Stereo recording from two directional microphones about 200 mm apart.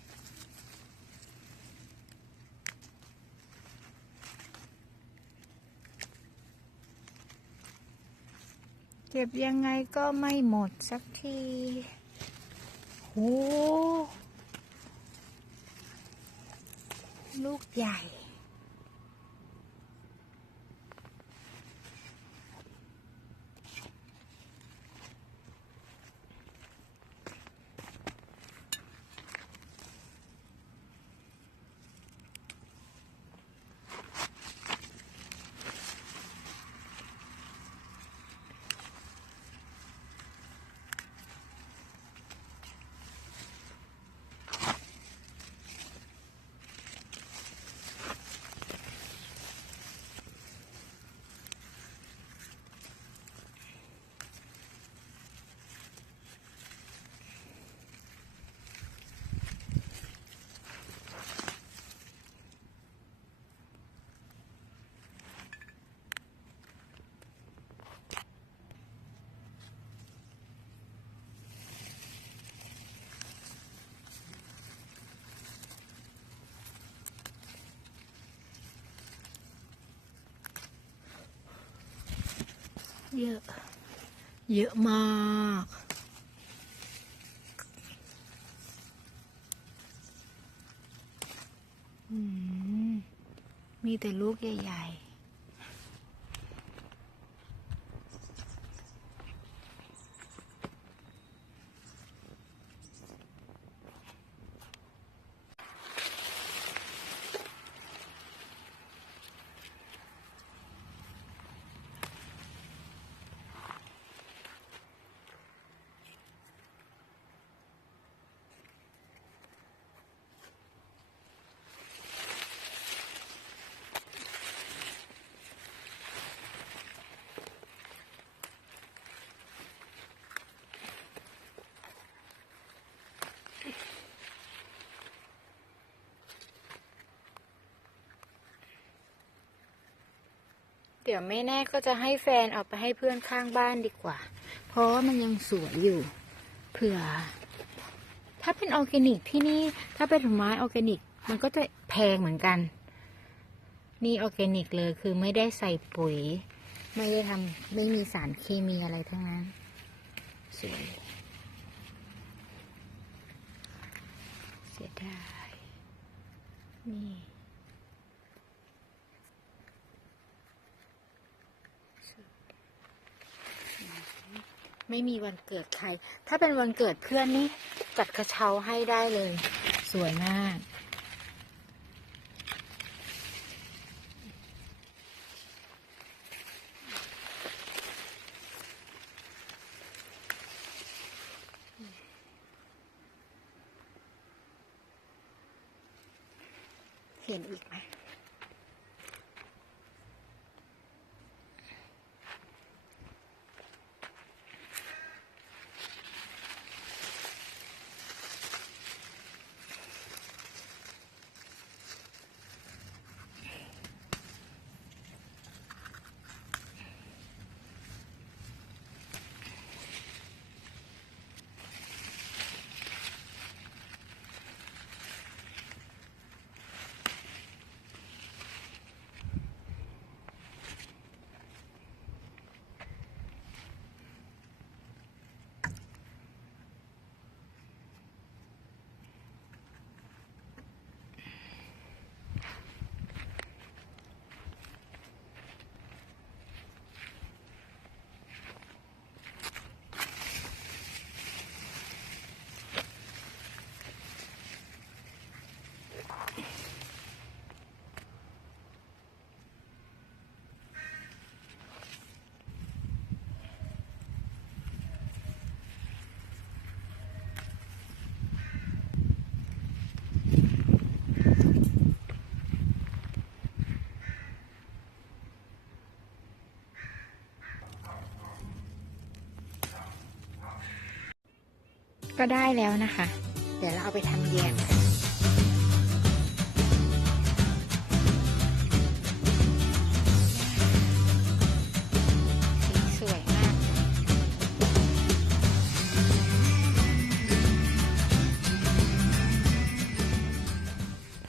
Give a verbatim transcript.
เก็บยังไงก็ไม่หมดสักทีโอ้ลูกใหญ่เยอะเยอะมากอืมมีแต่ลูกใหญ่ๆเดี๋ยวไม่แน่ก็จะให้แฟนเอาไปให้เพื่อนข้างบ้านดีกว่าเพราะว่ามันยังสวยอยู่เผื่อถ้าเป็นออร์แกนิกที่นี่ถ้าเป็นผลไม้ออร์แกนิกมันก็จะแพงเหมือนกันนี่ออร์แกนิกเลยคือไม่ได้ใส่ปุ๋ยไม่ได้ทำไม่มีสารเคมีอะไรทั้งนั้นสวยเสียดายนี่ ไม่มีวันเกิดใครถ้าเป็นวันเกิดเพื่อนนี่จัดกระเช้าให้ได้เลยสวยมากเห็นอีกไหมก็ได้แล้วนะคะเดี๋ยวเราเอาไปทำแยมกันสวยมาก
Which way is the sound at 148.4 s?
5° left (ahead or behind).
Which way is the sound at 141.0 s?
5° left (ahead or behind).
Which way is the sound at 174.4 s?
20° left (ahead or behind).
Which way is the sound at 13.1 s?
Centre (ahead or behind).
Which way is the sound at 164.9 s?
5° left (ahead or behind).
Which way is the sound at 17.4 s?
5° left (ahead or behind).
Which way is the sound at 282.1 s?
Centre (ahead or behind).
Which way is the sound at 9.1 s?
10° left (ahead or behind).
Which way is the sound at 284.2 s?
Centre (ahead or behind).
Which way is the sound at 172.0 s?
10° left (ahead or behind).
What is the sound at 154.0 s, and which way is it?
A woman's voice, 5° left (ahead or behind).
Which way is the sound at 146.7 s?
5° left (ahead or behind).